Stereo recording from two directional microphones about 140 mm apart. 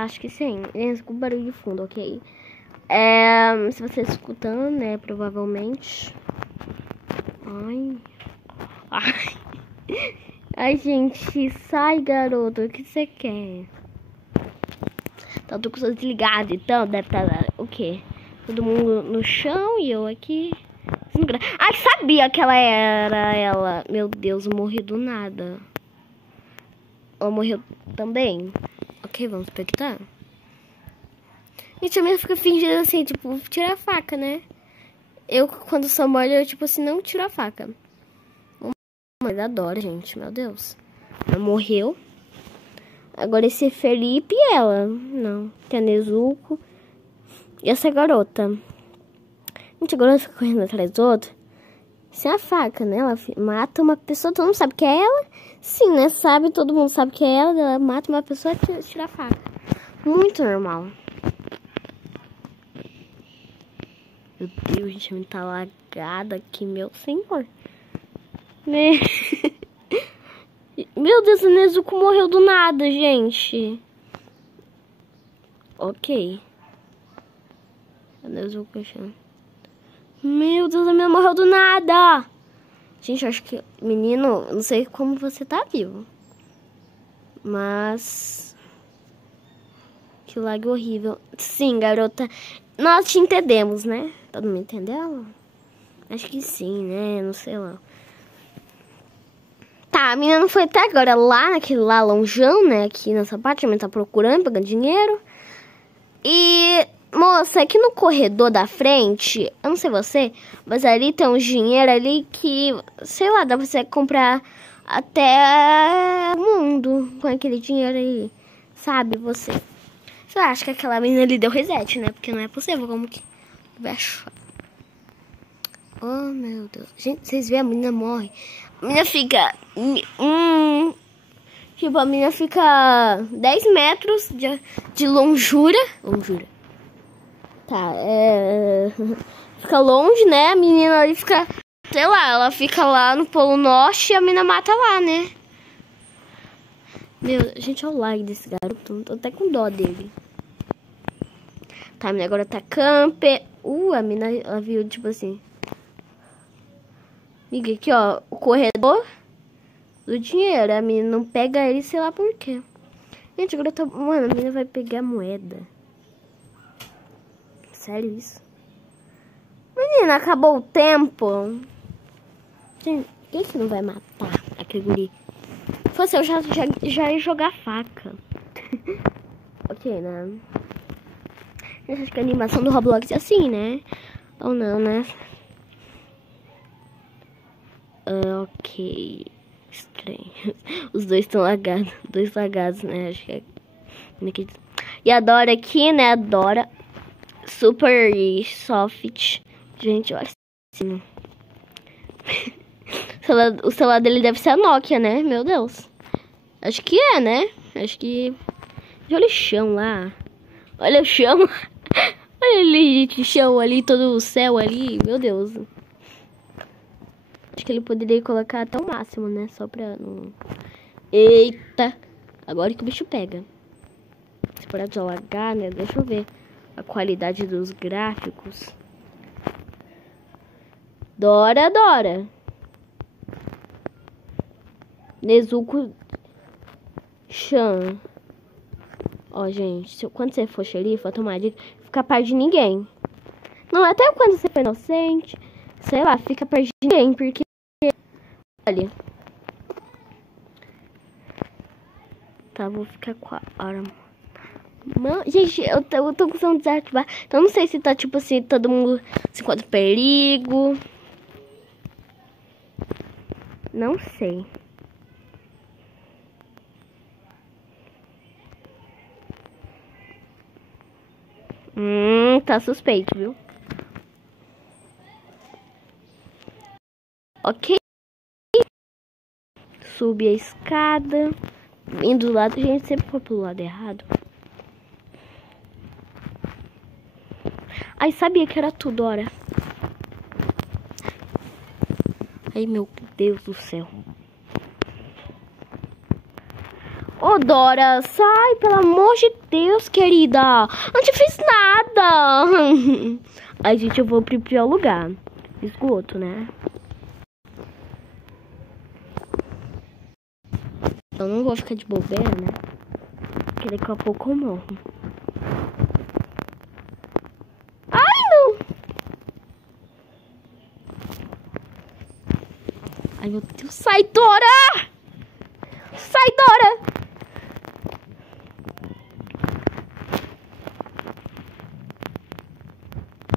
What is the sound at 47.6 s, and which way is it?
A woman's voice, 10° left (ahead or behind).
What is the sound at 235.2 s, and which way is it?
Speech, 15° left (ahead or behind).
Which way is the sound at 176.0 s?
35° left (ahead or behind).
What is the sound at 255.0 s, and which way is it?
Speech, 15° left (ahead or behind).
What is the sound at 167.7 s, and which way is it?
A woman's voice, 15° left (ahead or behind).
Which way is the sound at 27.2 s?
10° left (ahead or behind).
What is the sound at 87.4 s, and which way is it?
A woman's voice, 10° left (ahead or behind).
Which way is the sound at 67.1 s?
Centre (ahead or behind).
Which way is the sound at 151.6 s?
5° left (ahead or behind).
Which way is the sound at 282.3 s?
10° left (ahead or behind).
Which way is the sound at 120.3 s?
20° left (ahead or behind).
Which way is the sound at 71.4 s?
20° left (ahead or behind).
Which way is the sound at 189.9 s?
10° left (ahead or behind).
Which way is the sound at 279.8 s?
15° left (ahead or behind).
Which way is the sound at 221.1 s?
15° left (ahead or behind).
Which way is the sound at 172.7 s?
15° left (ahead or behind).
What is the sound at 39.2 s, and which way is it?
A woman's voice, 25° left (ahead or behind).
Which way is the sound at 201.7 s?
10° left (ahead or behind).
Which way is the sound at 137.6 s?
45° left (ahead or behind).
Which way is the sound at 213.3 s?
25° right (ahead or behind).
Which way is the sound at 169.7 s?
15° left (ahead or behind).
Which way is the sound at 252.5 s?
10° left (ahead or behind).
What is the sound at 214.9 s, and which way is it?
Speech, 10° left (ahead or behind).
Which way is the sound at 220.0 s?
30° left (ahead or behind).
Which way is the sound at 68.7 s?
15° left (ahead or behind).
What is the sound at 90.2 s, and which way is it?
A woman's voice, 10° left (ahead or behind).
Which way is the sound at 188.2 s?
10° left (ahead or behind).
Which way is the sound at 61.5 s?
50° right (ahead or behind).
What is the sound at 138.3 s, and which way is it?
Speech, 10° left (ahead or behind).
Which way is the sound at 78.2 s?
10° left (ahead or behind).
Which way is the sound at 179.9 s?
15° left (ahead or behind).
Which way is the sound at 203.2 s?
Centre (ahead or behind).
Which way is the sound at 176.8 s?
5° left (ahead or behind).